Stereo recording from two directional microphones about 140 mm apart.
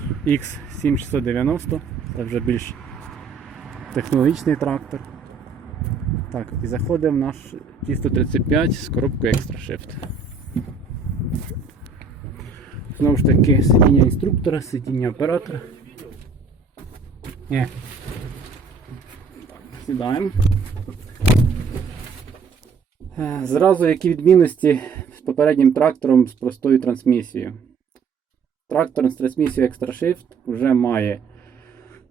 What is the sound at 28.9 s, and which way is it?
Speech, 10° left (ahead or behind).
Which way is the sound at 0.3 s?
10° left (ahead or behind).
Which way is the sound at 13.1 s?
20° left (ahead or behind).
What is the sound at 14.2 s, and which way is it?
Speech, 35° left (ahead or behind).